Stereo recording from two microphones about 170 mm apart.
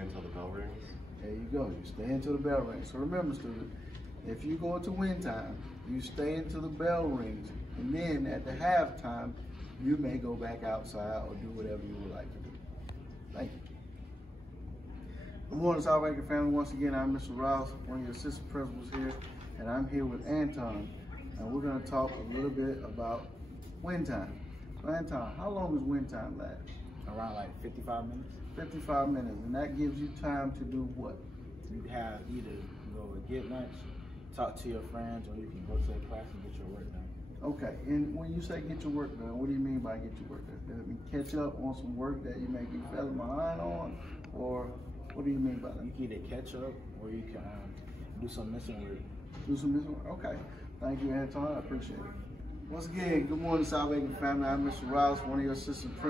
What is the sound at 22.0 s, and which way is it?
A man's voice, 20° left (ahead or behind).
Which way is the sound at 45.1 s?
Centre (ahead or behind).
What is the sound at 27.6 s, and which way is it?
A man's voice, 15° right (ahead or behind).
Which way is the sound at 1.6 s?
Centre (ahead or behind).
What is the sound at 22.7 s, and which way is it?
A man's voice, centre (ahead or behind).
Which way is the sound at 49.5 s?
Centre (ahead or behind).